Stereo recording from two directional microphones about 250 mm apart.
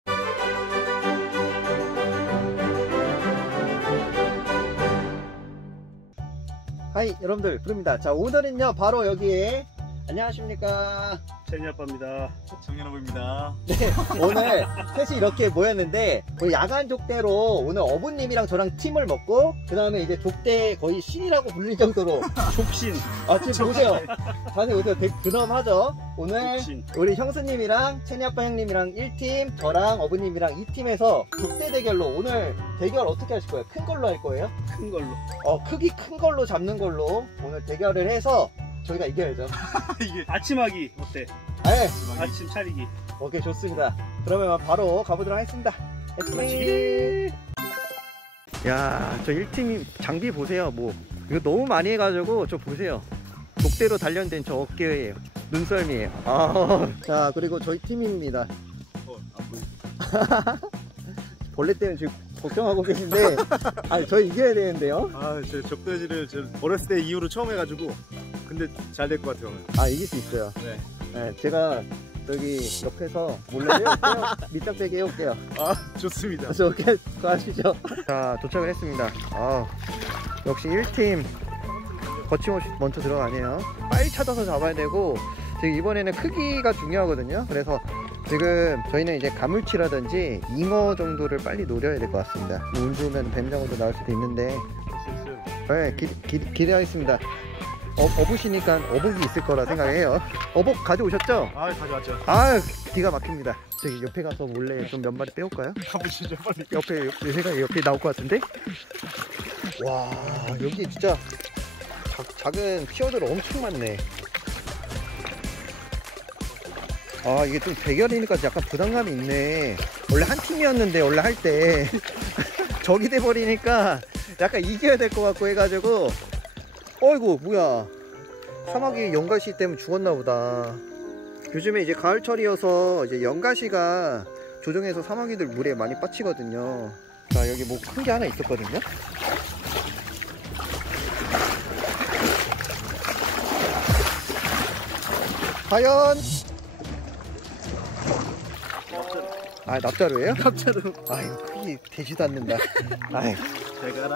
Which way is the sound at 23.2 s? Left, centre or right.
Right.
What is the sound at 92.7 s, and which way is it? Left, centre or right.
Speech, centre.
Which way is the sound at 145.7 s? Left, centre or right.
Centre.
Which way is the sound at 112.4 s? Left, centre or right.
Centre.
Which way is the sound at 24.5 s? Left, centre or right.
Centre.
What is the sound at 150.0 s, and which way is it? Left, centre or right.
Speech, centre.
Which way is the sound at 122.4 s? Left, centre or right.
Centre.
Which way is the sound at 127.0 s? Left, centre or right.
Centre.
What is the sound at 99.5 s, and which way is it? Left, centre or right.
Speech, centre.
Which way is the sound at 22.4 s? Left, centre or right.
Centre.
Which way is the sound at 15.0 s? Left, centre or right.
Centre.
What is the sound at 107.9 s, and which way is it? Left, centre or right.
Speech, centre.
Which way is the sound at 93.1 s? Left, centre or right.
Centre.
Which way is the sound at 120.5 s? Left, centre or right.
Centre.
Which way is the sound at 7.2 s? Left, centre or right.
Centre.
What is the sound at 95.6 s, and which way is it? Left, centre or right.
Speech, centre.